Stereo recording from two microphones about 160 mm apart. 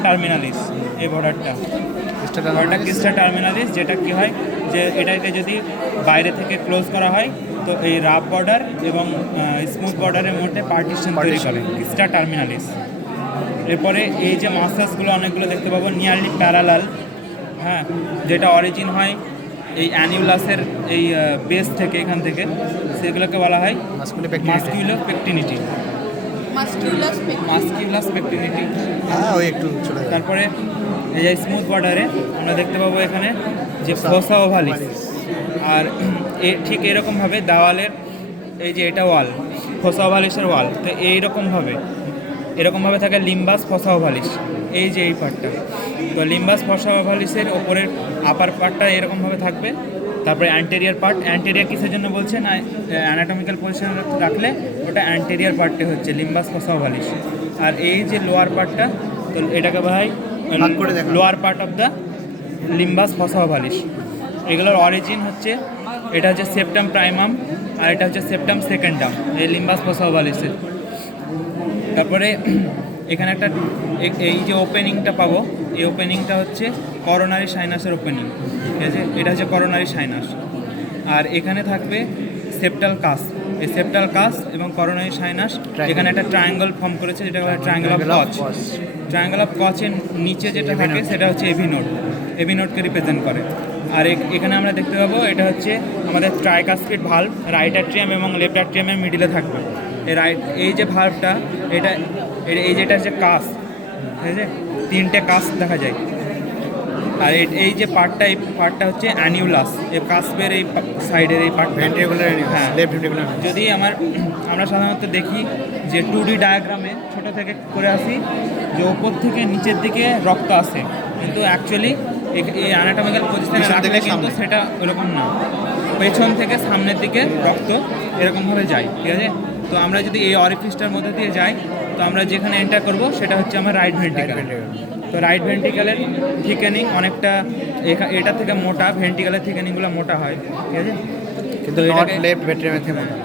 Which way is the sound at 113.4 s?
85° left.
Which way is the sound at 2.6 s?
60° left (ahead or behind).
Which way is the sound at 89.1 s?
85° left.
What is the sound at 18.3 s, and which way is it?
Speech, 65° left (ahead or behind).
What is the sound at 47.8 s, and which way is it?
A man's voice, 70° left (ahead or behind).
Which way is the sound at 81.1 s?
90° left.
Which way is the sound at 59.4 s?
55° left (ahead or behind).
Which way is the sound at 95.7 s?
65° left (ahead or behind).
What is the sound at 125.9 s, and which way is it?
A man's voice, 90° left.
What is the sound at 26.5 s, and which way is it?
A woman's voice, 30° right (ahead or behind).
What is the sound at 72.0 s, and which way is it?
A man's voice, 70° left (ahead or behind).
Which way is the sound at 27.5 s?
70° left (ahead or behind).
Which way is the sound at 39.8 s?
55° left (ahead or behind).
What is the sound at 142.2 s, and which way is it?
A man's voice, 5° right (ahead or behind).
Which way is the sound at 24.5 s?
65° left (ahead or behind).